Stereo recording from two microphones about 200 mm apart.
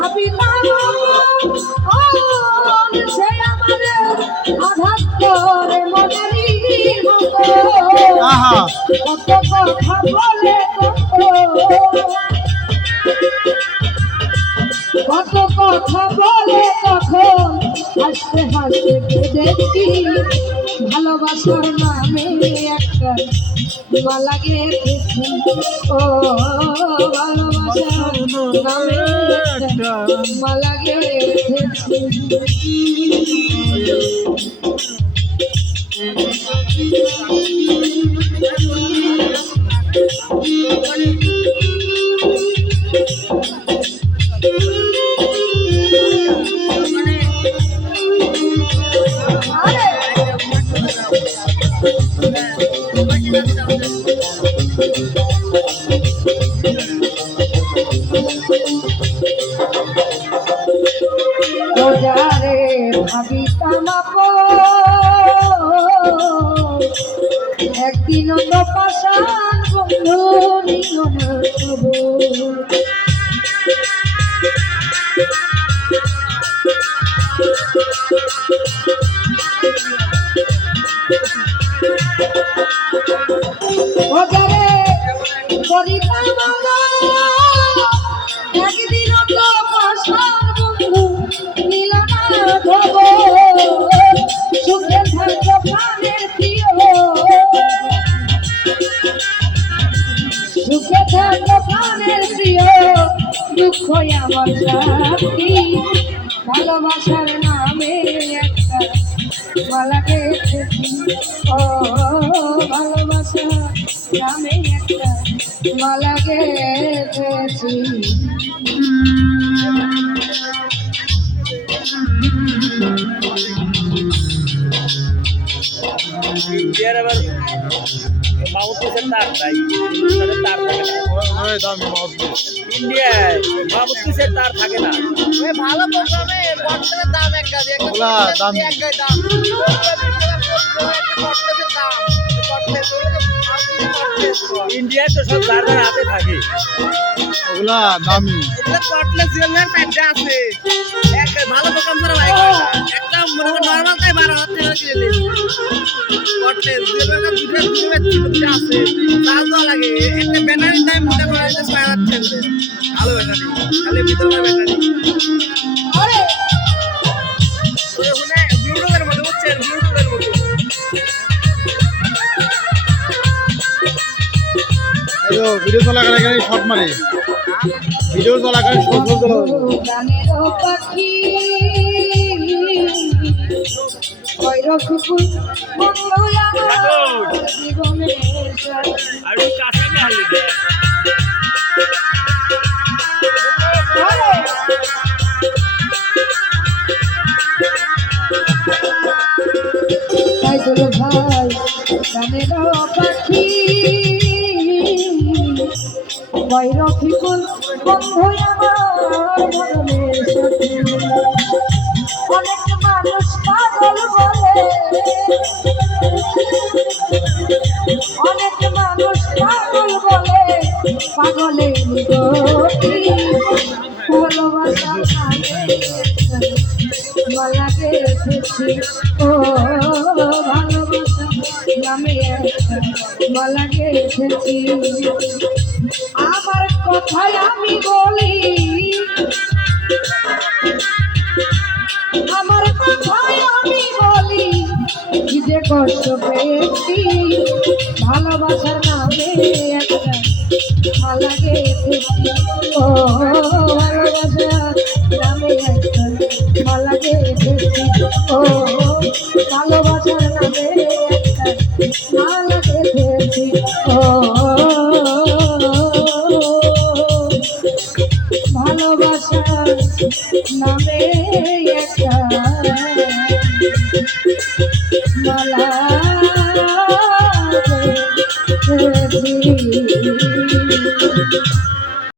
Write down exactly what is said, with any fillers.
আমি সে আমার আঘাত করে মনেরই মতো কত কথা বলে কত কথা বলে তখন হাসতে হাসতে কেঁদেছি ভালোবাসার নামে একটা মালা গেঁথেছি ও ভালোবাসার নামে একটা মালা গেঁথেছি। যারে ভাবিতাম একদিন তো পাশান বন্ধু নিল না তবু যারে করিতাম একদিন তো পাশান বন্ধু নিল না ধব সুখে থাকো প্রাণের প্রিয় সুখে থাকো প্রাণের প্রিয় দুঃখ আমার সাথী ভালোবাসার নামে একটা মালা গেঁথেছি ও ভালোবাসার নামে একটা মালা গেঁথেছি। মাউথপিসের তার তাই তার থাকে না ওই দামি মাউথপিস ইন্ডিয়ায় মাউথপিসের তার থাকে না ওই ভালো প্রোগ্রামে বটলের দাম একটা দিয়ে একটা দাম একটাই দাম বটলের দাম বটলের ইন্ডিয়ায় তো সব জার্মান হাতে থাকে ওগুলা দামি এটা বটলের জেলের প্যান্টে আছে একটা ভালো প্রোগ্রাম করে ভাই একটা মনে করে নরমাল তাই বারো হাজার টাকা কিনে বটলের জেলের দুটো দুটো আছে দাম তো লাগে একটা ব্যাটারি টাইম মোটা করে আছে ছয় হাজার টাকা ভালো ব্যাটারি খালি ভিতরে ব্যাটারি আরে ওই ওখানে ব্লুটুথের মধ্যে হচ্ছে ব্লুটুথের মধ্যে হ্যালো ভিডিও চলাকালীন এখানে শট মারে ভিডিও চলাকালীন শট চলো গানের পাখি কইরো কুকুর বন্ধুয়া জীবনের আর কাছে হালি দে তাই তো ভাই গানের পাখি কইরো কুকুর বন্ধুয়া আমার মনের সাথে অনেক মানুষ পাগল বলে অনেক মানুষ পাগল বলে পাগলের গতি ভালোবাসা মালা গেঁথেছি ও ভালোবাসা নামে মালা গেঁথেছি। আমার কথায় আমি বলি আমার কথায় আমি বলি কি যে কষ্ট পেয়েছি ভালোবাসার নামে একটা মালা গেঁথেছি ও ভালোবাসার নামে একটা মালা গেঁথেছি ও ভালোবাসার নামে একটা মালা গেঁথেছি ও ভালোবাসার নামে একটা মালা গেঁথেছি।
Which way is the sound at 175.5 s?
5° left (ahead or behind).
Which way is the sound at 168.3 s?
55° left (ahead or behind).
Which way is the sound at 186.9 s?
35° right (ahead or behind).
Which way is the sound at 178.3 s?
5° left (ahead or behind).